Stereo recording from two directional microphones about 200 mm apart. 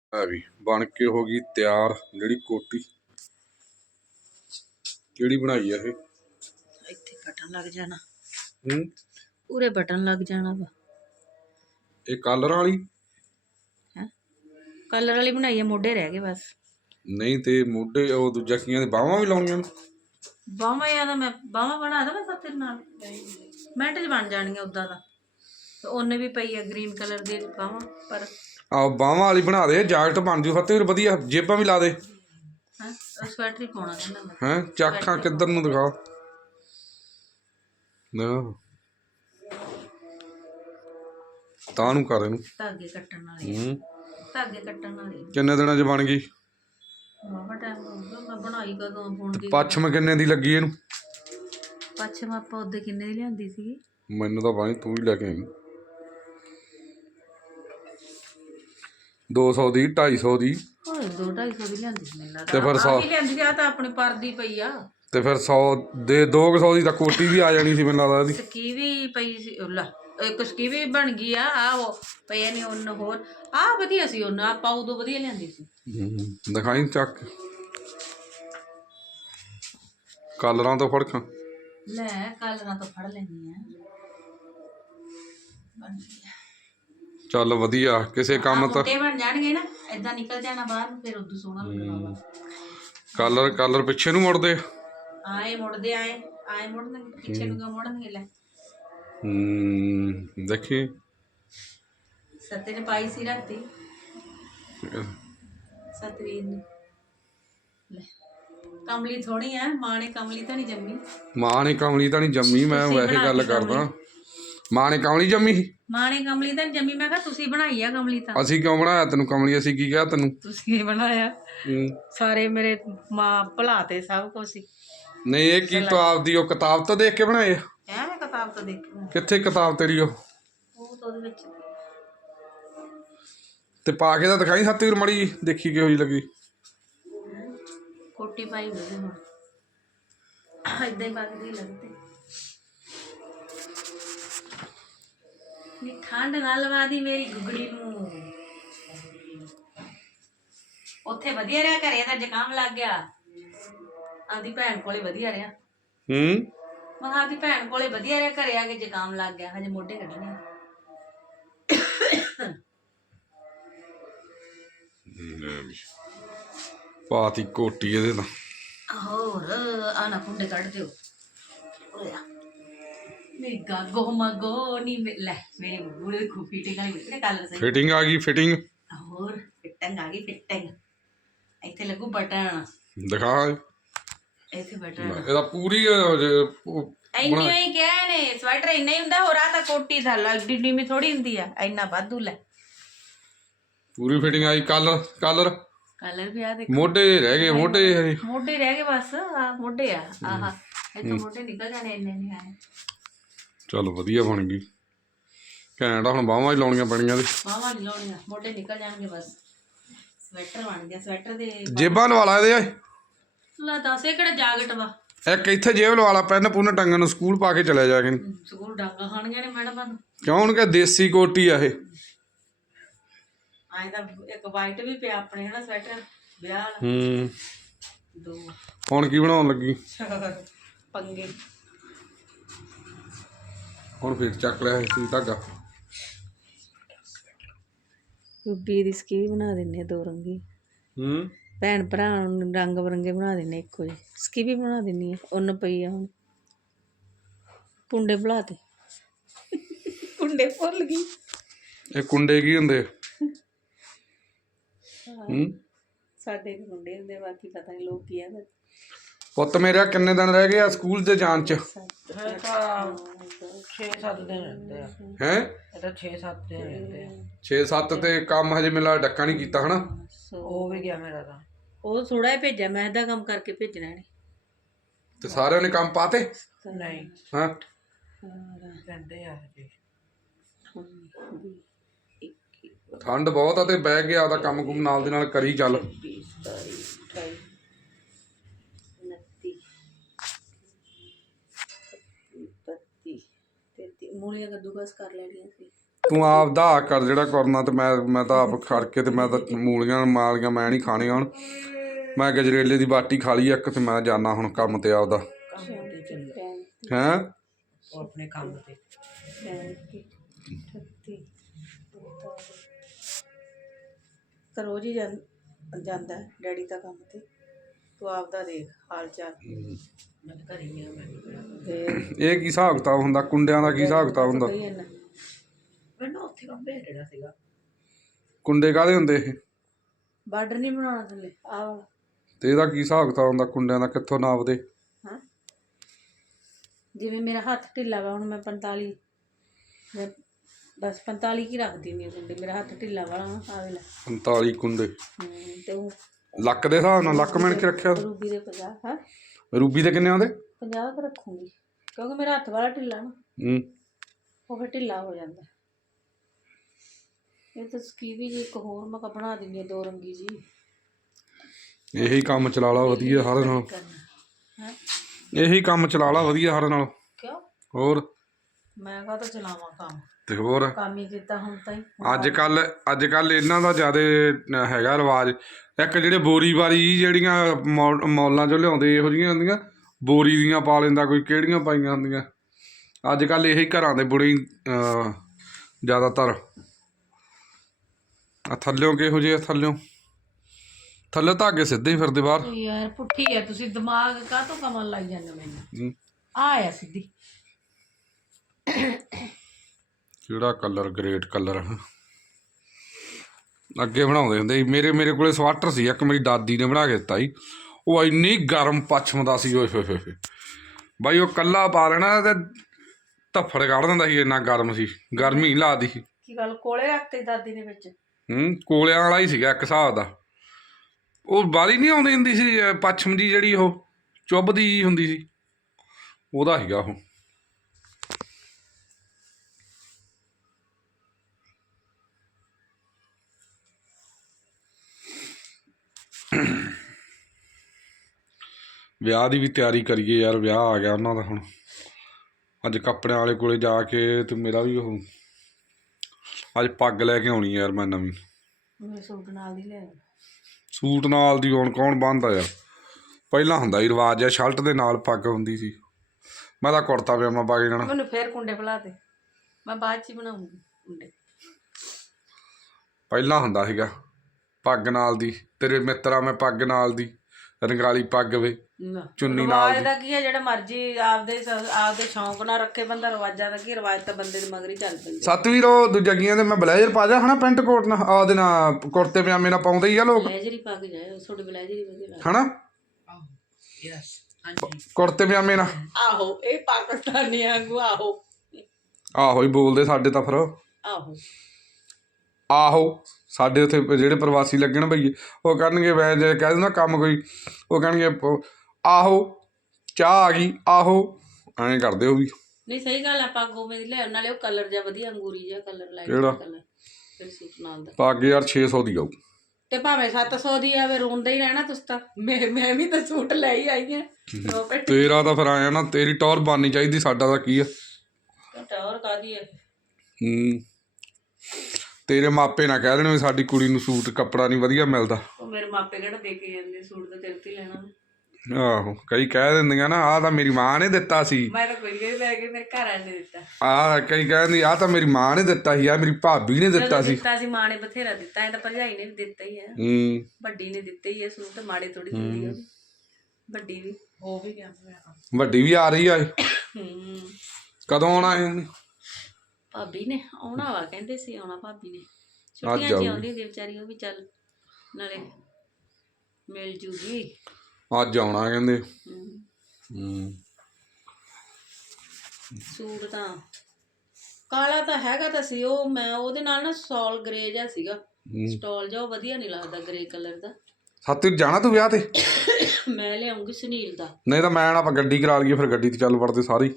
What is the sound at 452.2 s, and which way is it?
Speech, 10° left (ahead or behind).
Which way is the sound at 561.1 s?
10° left (ahead or behind).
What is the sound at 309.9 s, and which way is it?
Speech, 35° right (ahead or behind).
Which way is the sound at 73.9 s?
5° right (ahead or behind).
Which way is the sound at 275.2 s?
15° right (ahead or behind).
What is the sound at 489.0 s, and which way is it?
A man's voice, centre (ahead or behind).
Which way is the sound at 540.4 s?
15° right (ahead or behind).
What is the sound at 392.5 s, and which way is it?
A woman's voice, 35° right (ahead or behind).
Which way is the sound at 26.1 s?
Centre (ahead or behind).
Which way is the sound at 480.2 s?
25° right (ahead or behind).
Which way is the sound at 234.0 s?
20° left (ahead or behind).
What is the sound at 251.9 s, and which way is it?
Speech, 5° right (ahead or behind).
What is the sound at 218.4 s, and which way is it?
A man's voice, 20° right (ahead or behind).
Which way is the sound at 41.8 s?
Centre (ahead or behind).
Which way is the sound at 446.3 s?
30° left (ahead or behind).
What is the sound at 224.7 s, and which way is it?
A man's voice, 20° right (ahead or behind).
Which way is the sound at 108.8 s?
Centre (ahead or behind).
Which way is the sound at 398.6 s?
50° right (ahead or behind).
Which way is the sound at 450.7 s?
35° left (ahead or behind).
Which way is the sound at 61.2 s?
20° right (ahead or behind).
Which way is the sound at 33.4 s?
Centre (ahead or behind).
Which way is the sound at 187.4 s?
30° right (ahead or behind).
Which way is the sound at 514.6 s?
20° right (ahead or behind).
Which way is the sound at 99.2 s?
5° right (ahead or behind).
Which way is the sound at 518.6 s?
20° right (ahead or behind).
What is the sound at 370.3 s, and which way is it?
Speech, 15° left (ahead or behind).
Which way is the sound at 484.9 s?
5° left (ahead or behind).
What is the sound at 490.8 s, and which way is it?
Speech, 20° right (ahead or behind).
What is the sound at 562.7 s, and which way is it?
Speech, 15° right (ahead or behind).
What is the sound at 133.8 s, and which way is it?
A man's voice, 10° right (ahead or behind).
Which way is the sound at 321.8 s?
5° right (ahead or behind).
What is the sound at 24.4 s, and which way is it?
Speech, 5° right (ahead or behind).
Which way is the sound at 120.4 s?
30° right (ahead or behind).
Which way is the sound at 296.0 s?
5° right (ahead or behind).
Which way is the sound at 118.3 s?
5° right (ahead or behind).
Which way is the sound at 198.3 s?
35° right (ahead or behind).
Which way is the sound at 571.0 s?
Centre (ahead or behind).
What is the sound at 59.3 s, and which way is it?
A man's voice, 5° right (ahead or behind).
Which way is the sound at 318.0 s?
10° right (ahead or behind).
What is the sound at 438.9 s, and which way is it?
Speech, 35° left (ahead or behind).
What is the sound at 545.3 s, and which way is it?
Speech, 5° left (ahead or behind).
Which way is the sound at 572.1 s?
20° right (ahead or behind).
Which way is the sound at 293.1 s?
15° left (ahead or behind).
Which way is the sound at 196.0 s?
35° right (ahead or behind).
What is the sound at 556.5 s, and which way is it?
A man's voice, 15° right (ahead or behind).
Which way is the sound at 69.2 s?
15° right (ahead or behind).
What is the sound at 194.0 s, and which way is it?
Speech, centre (ahead or behind).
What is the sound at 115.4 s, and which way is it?
A man's voice, centre (ahead or behind).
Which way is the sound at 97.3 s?
Centre (ahead or behind).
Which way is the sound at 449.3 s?
10° right (ahead or behind).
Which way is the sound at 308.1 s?
15° left (ahead or behind).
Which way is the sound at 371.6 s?
10° right (ahead or behind).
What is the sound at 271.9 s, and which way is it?
Speech, 60° right (ahead or behind).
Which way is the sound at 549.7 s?
30° right (ahead or behind).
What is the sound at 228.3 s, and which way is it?
A man's voice, 5° right (ahead or behind).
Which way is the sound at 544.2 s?
20° left (ahead or behind).